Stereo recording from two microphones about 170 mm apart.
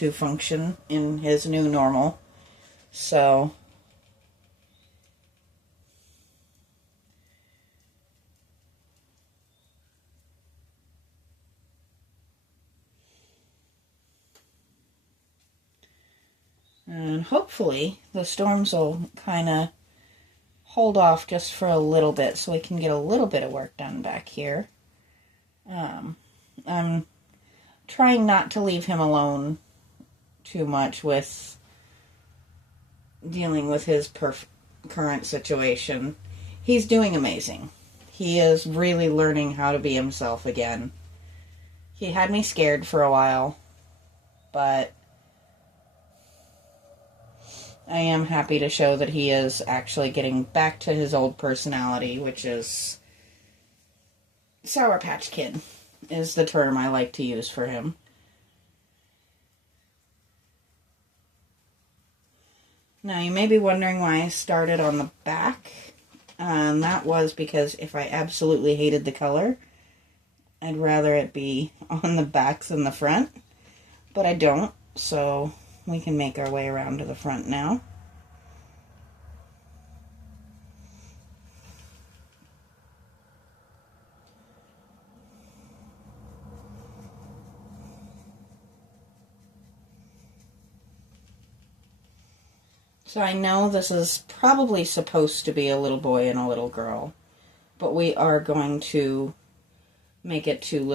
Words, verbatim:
to function in his new normal. So and hopefully the storms will kind of hold off just for a little bit so we can get a little bit of work done back here. Um, I'm trying not to leave him alone too much with dealing with his perf current situation. He's doing amazing. He is really learning how to be himself again. He had me scared for a while, but I am happy to show that he is actually getting back to his old personality, which is Sour Patch Kid, is the term I like to use for him. Now, you may be wondering why I started on the back. Um, that was because if I absolutely hated the color, I'd rather it be on the back than the front. But I don't, so we can make our way around to the front now. So I know this is probably supposed to be a little boy and a little girl, but we are going to make it two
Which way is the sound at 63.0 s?
40° right (ahead or behind).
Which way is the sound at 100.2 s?
40° right (ahead or behind).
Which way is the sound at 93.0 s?
40° right (ahead or behind).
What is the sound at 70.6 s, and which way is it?
Speech, 45° right (ahead or behind).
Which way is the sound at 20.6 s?
35° right (ahead or behind).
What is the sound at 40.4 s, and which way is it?
Speech, 35° right (ahead or behind).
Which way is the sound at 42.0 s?
35° right (ahead or behind).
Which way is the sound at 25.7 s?
40° right (ahead or behind).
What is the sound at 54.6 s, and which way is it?
Speech, 45° right (ahead or behind).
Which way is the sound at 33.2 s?
40° right (ahead or behind).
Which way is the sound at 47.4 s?
35° right (ahead or behind).